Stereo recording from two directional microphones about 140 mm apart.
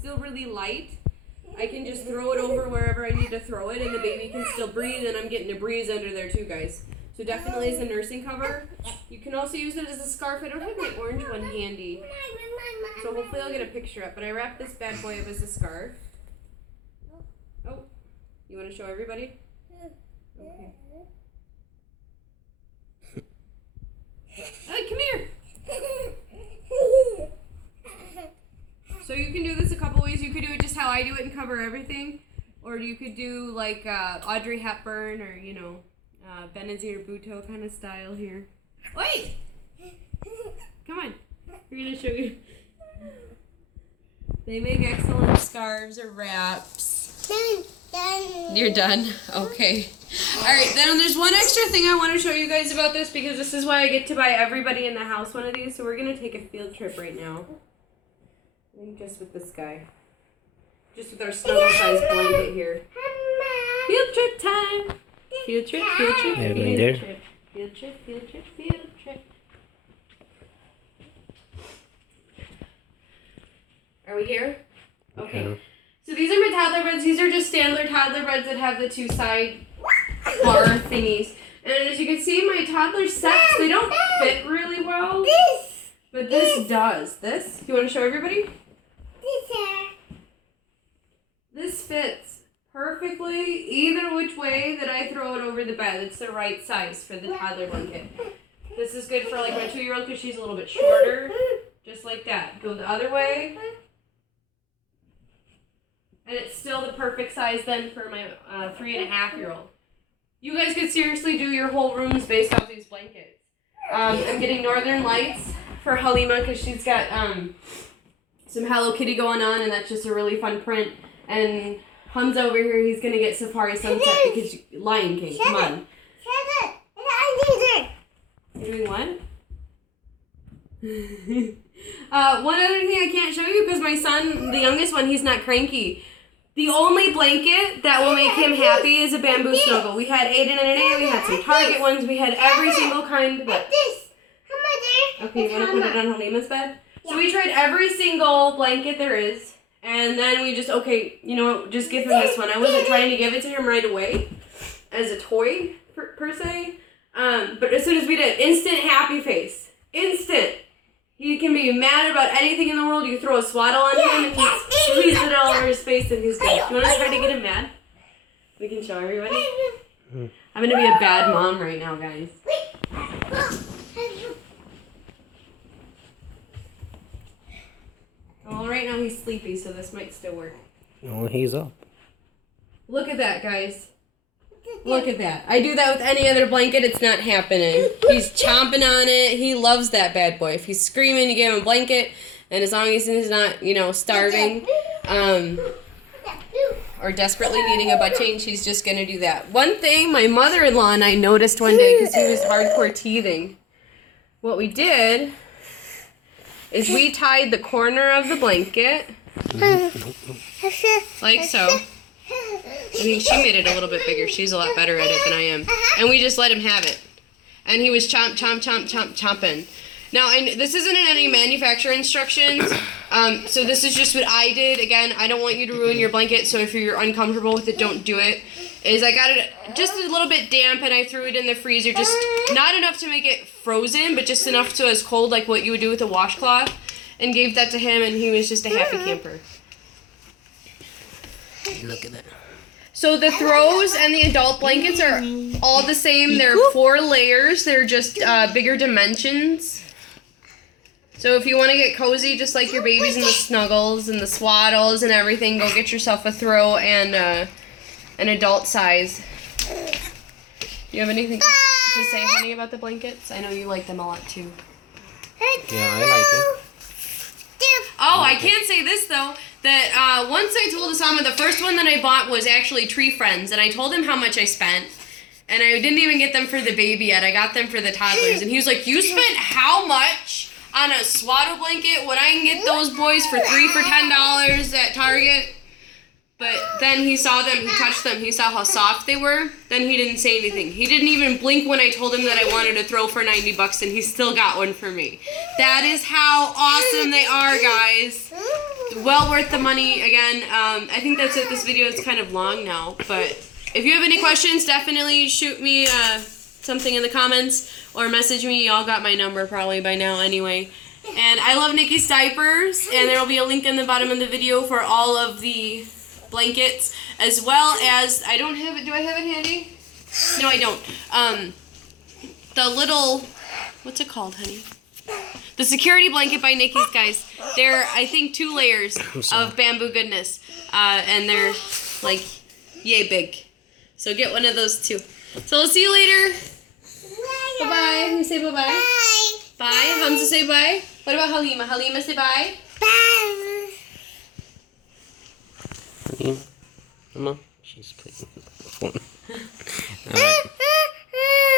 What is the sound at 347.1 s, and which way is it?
Speech, 5° right (ahead or behind).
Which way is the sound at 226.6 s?
60° left (ahead or behind).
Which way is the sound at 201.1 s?
30° left (ahead or behind).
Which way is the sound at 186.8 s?
35° left (ahead or behind).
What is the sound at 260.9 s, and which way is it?
A child's voice, 55° left (ahead or behind).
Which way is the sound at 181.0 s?
15° right (ahead or behind).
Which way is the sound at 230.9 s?
25° left (ahead or behind).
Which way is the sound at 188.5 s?
30° left (ahead or behind).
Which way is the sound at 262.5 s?
55° left (ahead or behind).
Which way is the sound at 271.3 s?
25° left (ahead or behind).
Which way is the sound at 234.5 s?
25° left (ahead or behind).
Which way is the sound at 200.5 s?
45° left (ahead or behind).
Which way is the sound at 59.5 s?
15° right (ahead or behind).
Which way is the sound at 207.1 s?
40° left (ahead or behind).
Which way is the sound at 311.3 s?
5° left (ahead or behind).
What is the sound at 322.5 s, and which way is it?
Speech, 20° left (ahead or behind).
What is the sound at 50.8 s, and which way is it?
A woman's voice, centre (ahead or behind).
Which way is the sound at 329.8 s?
5° left (ahead or behind).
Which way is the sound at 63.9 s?
15° right (ahead or behind).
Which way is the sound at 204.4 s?
45° left (ahead or behind).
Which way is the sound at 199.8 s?
25° left (ahead or behind).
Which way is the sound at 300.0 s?
15° left (ahead or behind).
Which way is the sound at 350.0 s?
45° right (ahead or behind).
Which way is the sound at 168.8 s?
15° right (ahead or behind).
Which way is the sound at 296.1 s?
Centre (ahead or behind).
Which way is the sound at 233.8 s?
20° left (ahead or behind).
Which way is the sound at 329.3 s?
15° left (ahead or behind).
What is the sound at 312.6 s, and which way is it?
A woman's voice, 10° left (ahead or behind).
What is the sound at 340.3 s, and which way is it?
A woman's voice, 30° left (ahead or behind).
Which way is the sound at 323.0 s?
30° left (ahead or behind).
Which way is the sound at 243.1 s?
45° left (ahead or behind).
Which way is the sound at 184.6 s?
35° right (ahead or behind).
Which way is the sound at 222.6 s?
5° left (ahead or behind).